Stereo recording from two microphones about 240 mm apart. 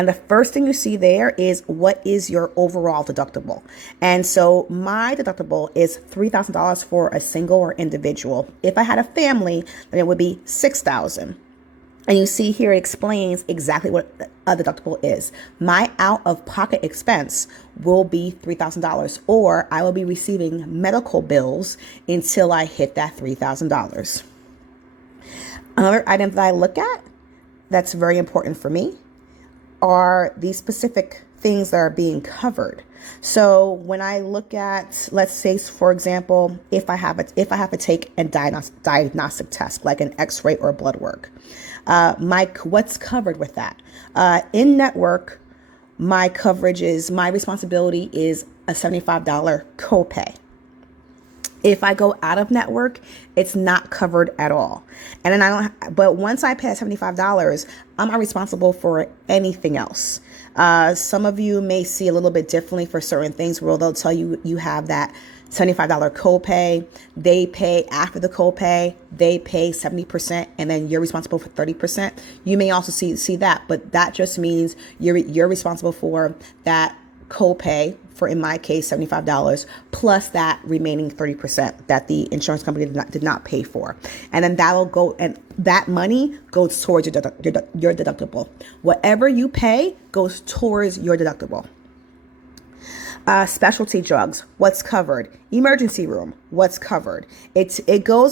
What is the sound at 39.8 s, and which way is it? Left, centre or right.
A woman's voice, centre.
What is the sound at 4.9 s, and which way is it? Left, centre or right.
Speech, centre.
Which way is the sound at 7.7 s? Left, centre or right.
Centre.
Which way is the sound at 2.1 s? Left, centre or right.
Centre.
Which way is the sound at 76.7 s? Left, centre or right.
Centre.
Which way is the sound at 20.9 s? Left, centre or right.
Centre.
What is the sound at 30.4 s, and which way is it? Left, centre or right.
Speech, centre.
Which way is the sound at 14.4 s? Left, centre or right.
Centre.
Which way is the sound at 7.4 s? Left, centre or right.
Centre.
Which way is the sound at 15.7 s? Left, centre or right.
Centre.